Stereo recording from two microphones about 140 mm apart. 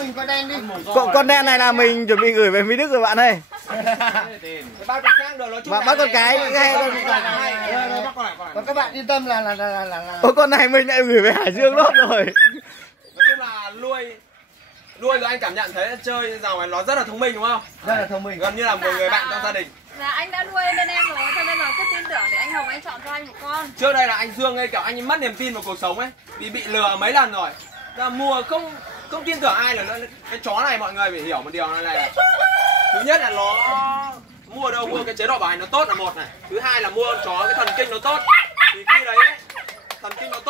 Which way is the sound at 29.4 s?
25° right (ahead or behind).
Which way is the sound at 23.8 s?
20° right (ahead or behind).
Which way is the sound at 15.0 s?
25° right (ahead or behind).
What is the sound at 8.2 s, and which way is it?
A man's voice, 40° left (ahead or behind).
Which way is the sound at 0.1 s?
30° left (ahead or behind).